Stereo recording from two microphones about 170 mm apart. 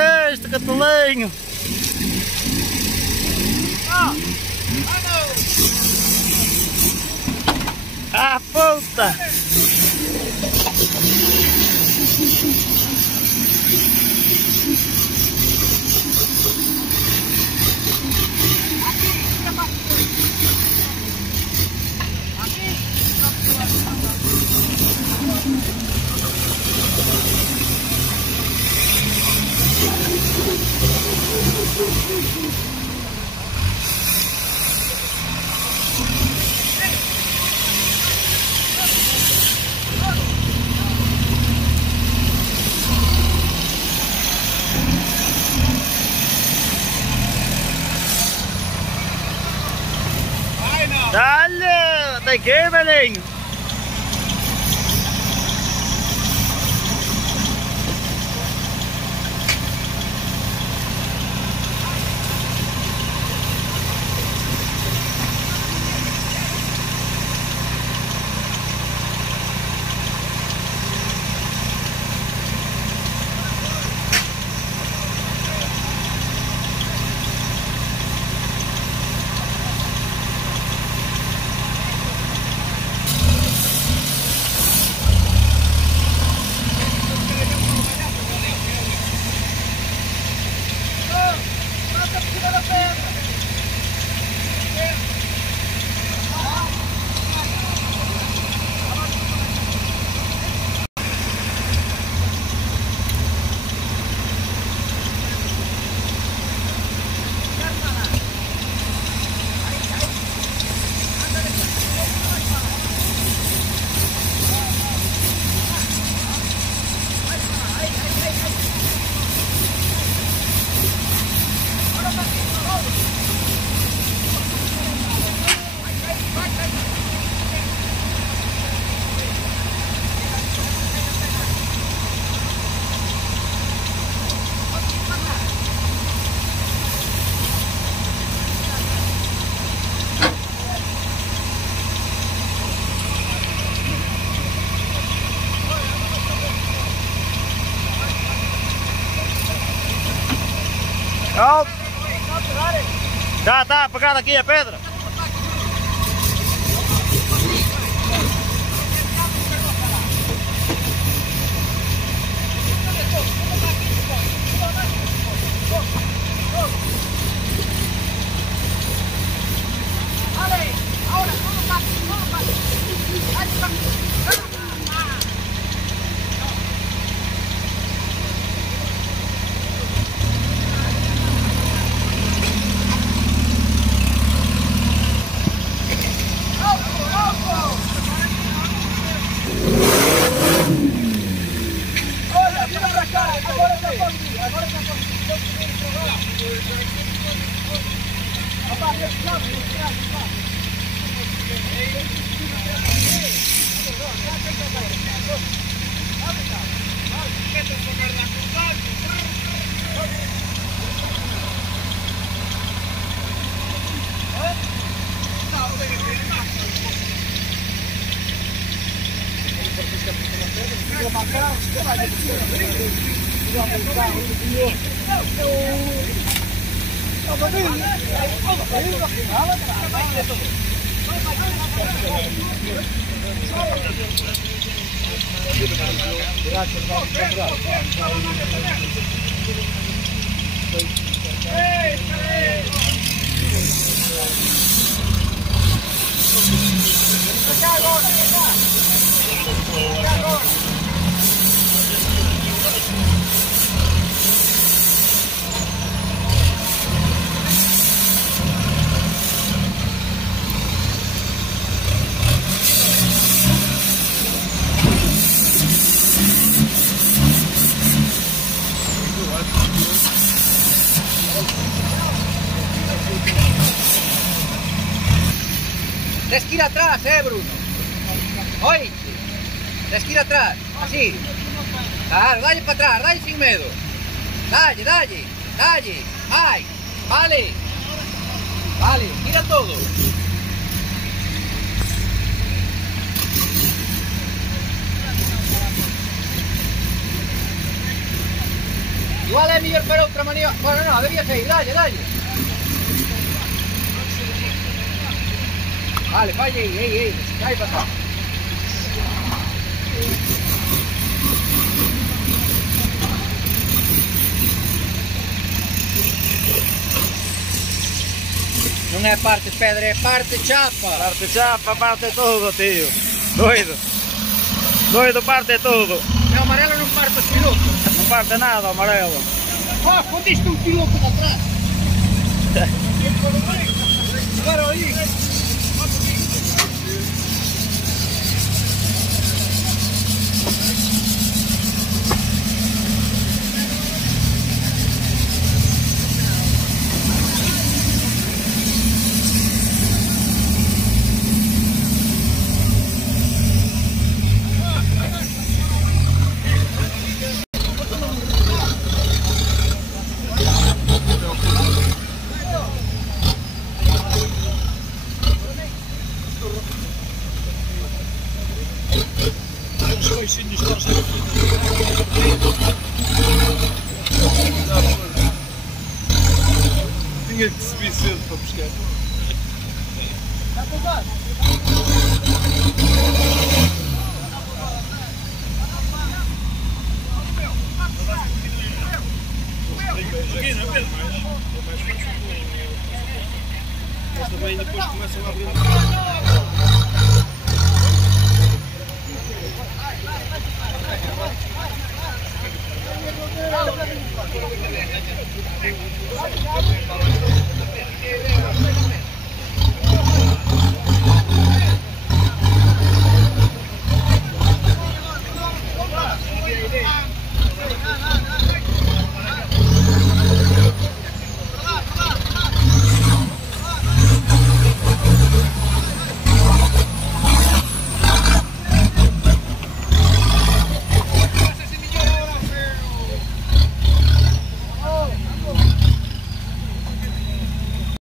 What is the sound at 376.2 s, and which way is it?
Vehicle, 5° left (ahead or behind).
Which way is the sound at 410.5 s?
5° right (ahead or behind).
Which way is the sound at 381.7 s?
10° left (ahead or behind).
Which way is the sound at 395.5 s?
5° right (ahead or behind).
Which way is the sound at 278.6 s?
60° right (ahead or behind).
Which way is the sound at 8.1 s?
10° right (ahead or behind).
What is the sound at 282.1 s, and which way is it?
Speech, 50° right (ahead or behind).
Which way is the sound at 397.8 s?
5° right (ahead or behind).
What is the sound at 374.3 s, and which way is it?
Music, 5° left (ahead or behind).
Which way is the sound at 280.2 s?
55° right (ahead or behind).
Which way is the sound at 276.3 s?
55° right (ahead or behind).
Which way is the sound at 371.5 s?
5° left (ahead or behind).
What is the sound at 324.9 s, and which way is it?
Speech, 5° right (ahead or behind).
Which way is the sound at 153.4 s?
25° left (ahead or behind).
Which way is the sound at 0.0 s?
5° right (ahead or behind).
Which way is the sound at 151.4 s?
15° left (ahead or behind).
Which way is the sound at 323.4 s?
5° right (ahead or behind).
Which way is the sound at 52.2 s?
10° left (ahead or behind).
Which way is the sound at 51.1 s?
Centre (ahead or behind).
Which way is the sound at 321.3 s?
20° right (ahead or behind).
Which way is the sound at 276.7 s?
55° right (ahead or behind).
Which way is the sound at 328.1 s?
15° right (ahead or behind).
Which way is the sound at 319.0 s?
45° right (ahead or behind).